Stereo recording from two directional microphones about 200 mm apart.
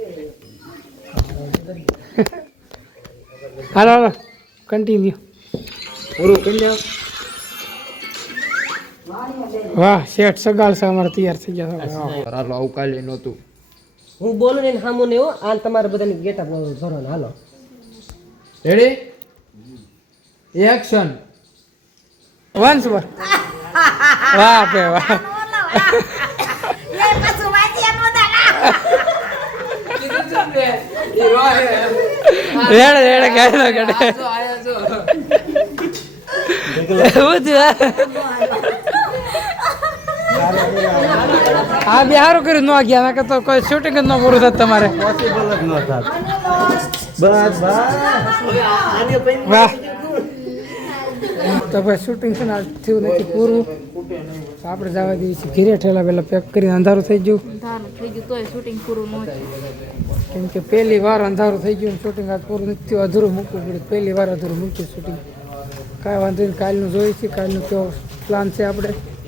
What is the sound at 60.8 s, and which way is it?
Speech, centre (ahead or behind).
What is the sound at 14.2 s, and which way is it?
Speech, 30° left (ahead or behind).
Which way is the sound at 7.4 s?
50° left (ahead or behind).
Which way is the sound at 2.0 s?
55° right (ahead or behind).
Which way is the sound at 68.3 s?
10° left (ahead or behind).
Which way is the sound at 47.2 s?
60° right (ahead or behind).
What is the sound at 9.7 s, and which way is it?
Speech, 5° right (ahead or behind).